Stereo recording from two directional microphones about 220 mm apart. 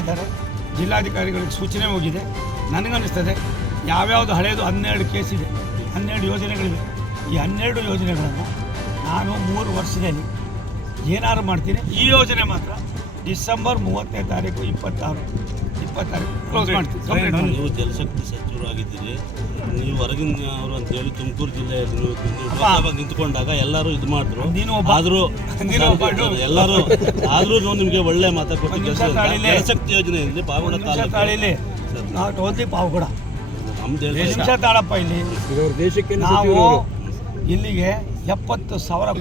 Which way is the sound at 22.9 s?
25° right (ahead or behind).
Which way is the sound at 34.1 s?
5° right (ahead or behind).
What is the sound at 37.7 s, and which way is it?
A man's voice, 5° right (ahead or behind).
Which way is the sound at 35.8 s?
50° right (ahead or behind).